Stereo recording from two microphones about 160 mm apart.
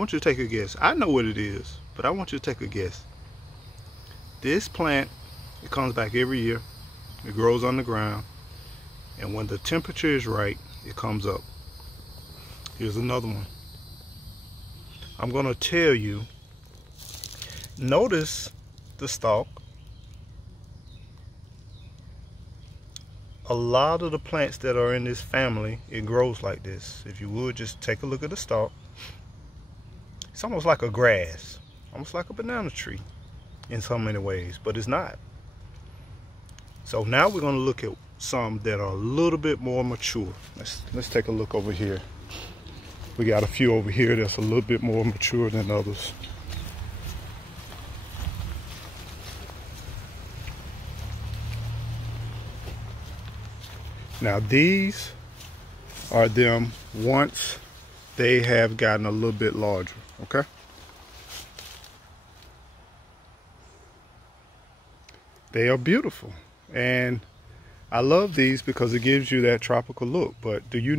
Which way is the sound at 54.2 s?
15° left (ahead or behind).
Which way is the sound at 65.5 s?
10° left (ahead or behind).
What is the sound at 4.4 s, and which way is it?
Speech, centre (ahead or behind).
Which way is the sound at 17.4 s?
Centre (ahead or behind).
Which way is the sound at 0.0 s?
Centre (ahead or behind).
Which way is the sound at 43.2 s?
5° left (ahead or behind).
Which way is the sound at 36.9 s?
5° left (ahead or behind).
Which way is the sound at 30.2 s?
5° left (ahead or behind).